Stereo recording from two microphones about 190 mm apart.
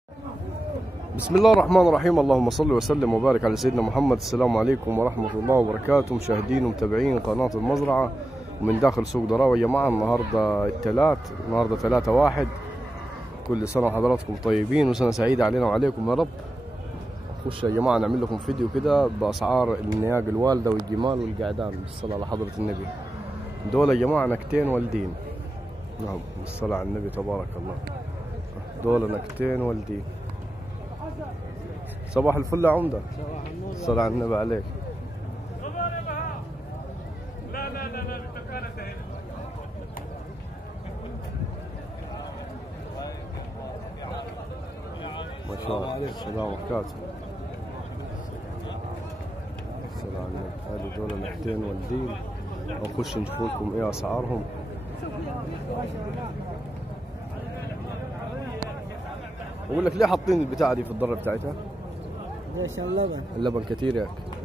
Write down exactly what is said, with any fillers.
بسم الله الرحمن الرحيم. اللهم صل وسلم وبارك على سيدنا محمد. السلام عليكم ورحمة الله وبركاته، مشاهدين ومتابعين قناة المزرعة ومن داخل سوق دراوة. يا جماعة النهارده الثلاث النهارده ثلاثة واحد، كل سنة وحضراتكم طيبين وسنة سعيدة علينا وعليكم يا رب. نخش يا جماعة نعمل لكم فيديو كده بأسعار النياق الوالدة والجمال والقعدان بالصلاة على حضرة النبي. دول يا جماعة نكتين والدين، نعم بالصلاة على النبي تبارك الله. دول نكتين والدين. صباح الفل يا عمدة. صباح النور. الصلاة على النبي عليك. لا لا لا لا ما شاء الله. السلام عليكم. السلام عليكم. هذه دول نكتين والدين، نخش نشوف لكم ايه اسعارهم. بقول لك ليه حاطين البتاعة دي في الضرة بتاعتها؟ ليش اللبن؟ اللبن كتير ياك.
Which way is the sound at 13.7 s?
5° right (ahead or behind).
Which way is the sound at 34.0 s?
15° left (ahead or behind).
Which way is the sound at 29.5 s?
10° left (ahead or behind).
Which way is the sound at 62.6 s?
85° right.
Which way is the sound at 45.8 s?
25° left (ahead or behind).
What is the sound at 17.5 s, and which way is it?
Speech, 25° right (ahead or behind).